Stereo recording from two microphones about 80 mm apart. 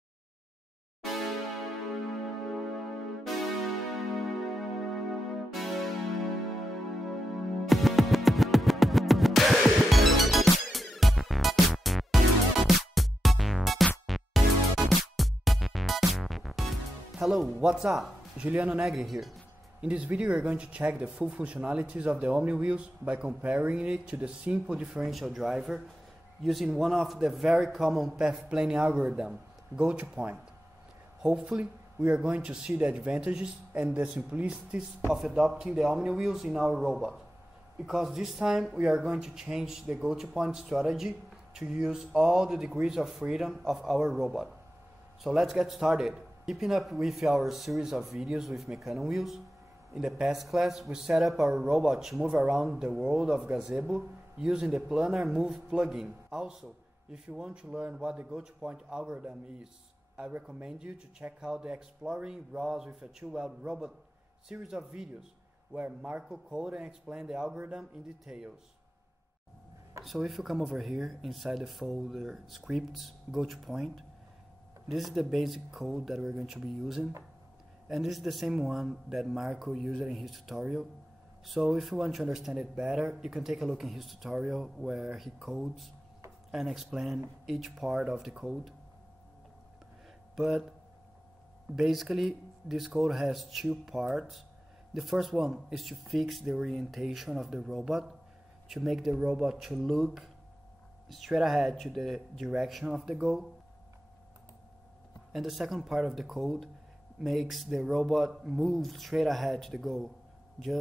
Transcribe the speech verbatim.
Hello, what's up? Juliano Negri here. In this video we are going to check the full functionalities of the Omni Wheels by comparing it to the simple differential driver using one of the very common path planning algorithm, go-to-point. Hopefully we are going to see the advantages and the simplicities of adopting the Omni Wheels in our robot, because this time we are going to change the go-to-point strategy to use all the degrees of freedom of our robot. So let's get started. Keeping up with our series of videos with Meccano Wheels, in the past class we set up our robot to move around the world of Gazebo using the Planar Move plugin. Also, if you want to learn what the go-to-point algorithm is, I recommend you to check out the Exploring R O S with a two-wheeled robot series of videos where Marco code and explain the algorithm in details. So if you come over here inside the folder Scripts, go-to-point, this is the basic code that we're going to be using, and this is the same one that Marco used in his tutorial. So if you want to understand it better, you can take a look in his tutorial where he codes and explain each part of the code. But basically this code has two parts. The first one is to fix the orientation of the robot, to make the robot to look straight ahead to the direction of the goal. And the second part of the code makes the robot move straight ahead to the goal, just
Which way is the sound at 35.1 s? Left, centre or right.
Centre.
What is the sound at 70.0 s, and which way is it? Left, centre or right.
Speech, centre.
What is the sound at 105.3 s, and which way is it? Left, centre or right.
Speech, centre.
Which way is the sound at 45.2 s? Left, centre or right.
Centre.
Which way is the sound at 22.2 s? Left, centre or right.
Centre.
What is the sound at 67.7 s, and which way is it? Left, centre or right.
A man's voice, centre.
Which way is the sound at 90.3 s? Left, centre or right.
Centre.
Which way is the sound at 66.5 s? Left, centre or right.
Centre.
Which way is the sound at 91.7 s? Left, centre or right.
Centre.